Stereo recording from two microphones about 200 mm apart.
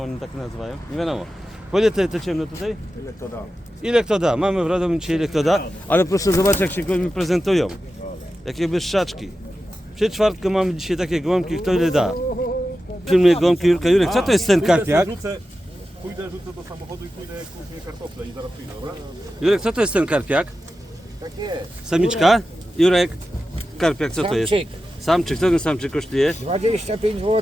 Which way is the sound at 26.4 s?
35° right (ahead or behind).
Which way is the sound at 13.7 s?
Centre (ahead or behind).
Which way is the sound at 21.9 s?
5° right (ahead or behind).